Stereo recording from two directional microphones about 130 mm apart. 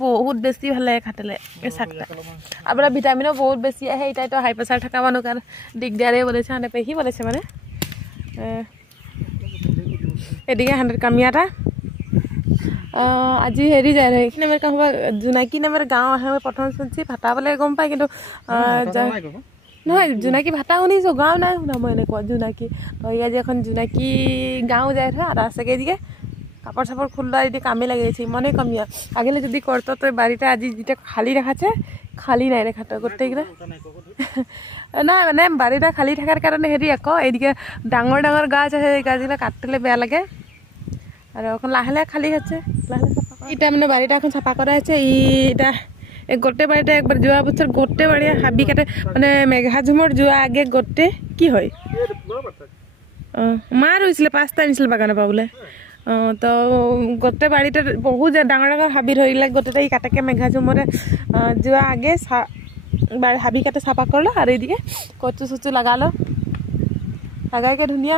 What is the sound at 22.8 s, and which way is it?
Speech, 20° right (ahead or behind).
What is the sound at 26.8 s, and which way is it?
Speech, 25° right (ahead or behind).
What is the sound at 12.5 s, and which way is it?
Speech, 35° right (ahead or behind).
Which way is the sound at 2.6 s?
20° right (ahead or behind).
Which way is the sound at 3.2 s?
30° right (ahead or behind).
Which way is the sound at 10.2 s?
5° left (ahead or behind).